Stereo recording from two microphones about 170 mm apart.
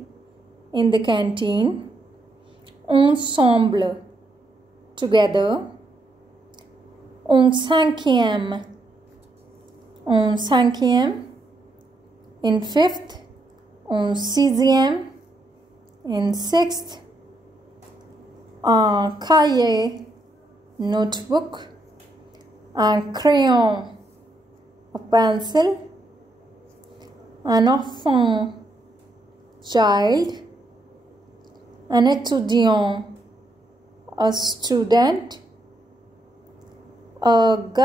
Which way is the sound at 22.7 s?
25° right (ahead or behind).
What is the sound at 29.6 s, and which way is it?
A woman's voice, 25° right (ahead or behind).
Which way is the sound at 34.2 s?
25° right (ahead or behind).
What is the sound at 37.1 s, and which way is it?
A woman's voice, 25° right (ahead or behind).